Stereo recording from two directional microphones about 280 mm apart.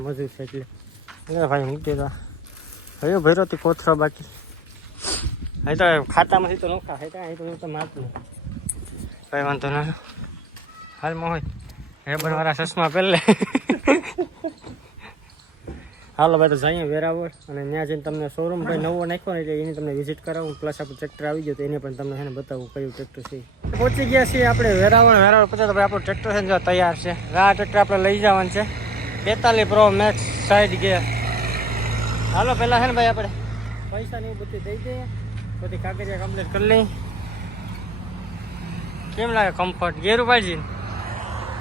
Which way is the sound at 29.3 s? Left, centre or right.
Centre.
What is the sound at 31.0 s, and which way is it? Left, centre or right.
Vehicle, right.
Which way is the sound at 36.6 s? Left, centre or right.
Right.